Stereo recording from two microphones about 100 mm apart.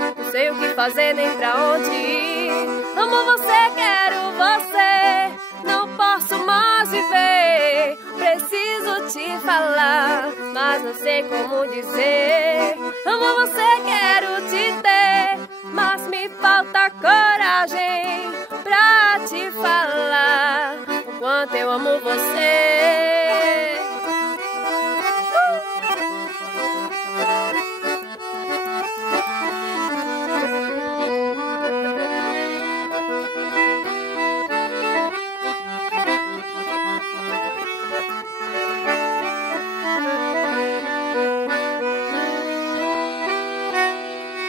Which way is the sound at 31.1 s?
5° right (ahead or behind).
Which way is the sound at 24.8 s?
40° right (ahead or behind).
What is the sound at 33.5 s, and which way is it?
Music, 55° left (ahead or behind).